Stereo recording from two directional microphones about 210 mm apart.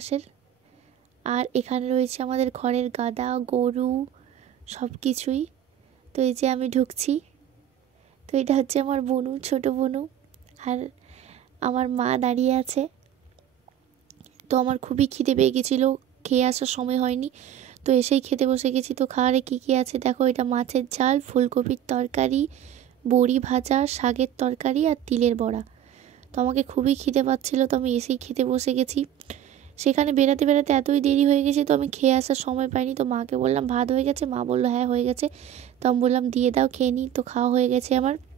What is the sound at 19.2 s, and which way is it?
Speech, 30° right (ahead or behind).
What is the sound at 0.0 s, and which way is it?
A woman's voice, 30° right (ahead or behind).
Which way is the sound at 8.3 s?
30° right (ahead or behind).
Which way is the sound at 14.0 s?
30° right (ahead or behind).